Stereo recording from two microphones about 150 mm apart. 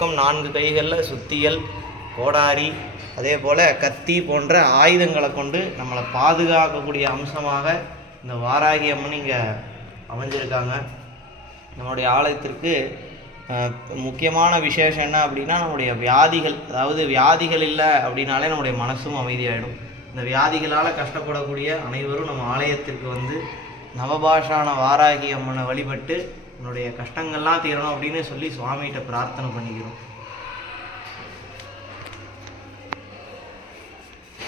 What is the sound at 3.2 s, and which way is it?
A man's voice, 60° right (ahead or behind).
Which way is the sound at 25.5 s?
15° right (ahead or behind).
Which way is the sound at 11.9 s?
50° right (ahead or behind).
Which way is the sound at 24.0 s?
35° right (ahead or behind).